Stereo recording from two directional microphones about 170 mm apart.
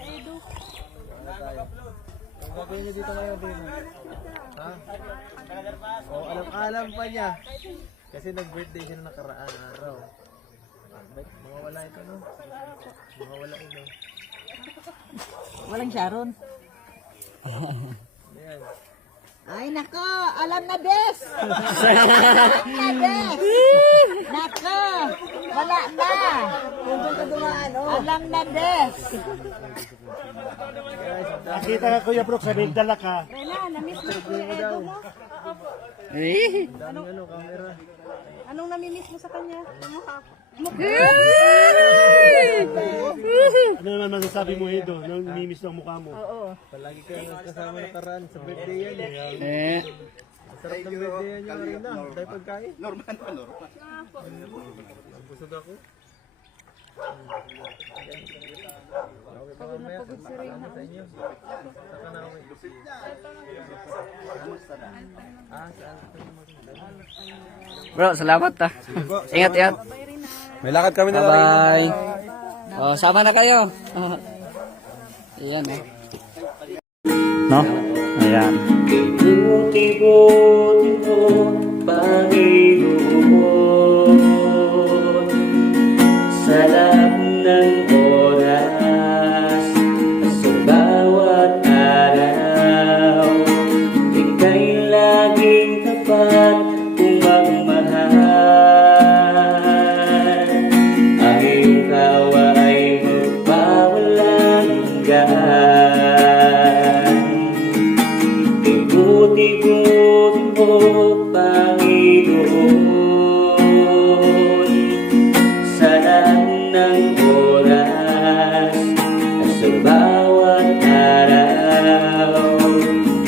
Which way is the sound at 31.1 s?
25° left (ahead or behind).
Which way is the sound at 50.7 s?
15° left (ahead or behind).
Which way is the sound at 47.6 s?
30° left (ahead or behind).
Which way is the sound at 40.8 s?
55° right (ahead or behind).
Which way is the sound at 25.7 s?
10° right (ahead or behind).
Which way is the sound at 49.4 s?
45° right (ahead or behind).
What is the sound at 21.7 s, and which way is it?
Speech, 50° right (ahead or behind).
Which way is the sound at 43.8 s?
30° left (ahead or behind).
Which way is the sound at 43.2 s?
50° right (ahead or behind).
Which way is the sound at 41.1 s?
55° right (ahead or behind).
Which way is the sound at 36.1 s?
50° right (ahead or behind).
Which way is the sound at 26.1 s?
5° left (ahead or behind).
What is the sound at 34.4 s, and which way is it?
Speech, 10° left (ahead or behind).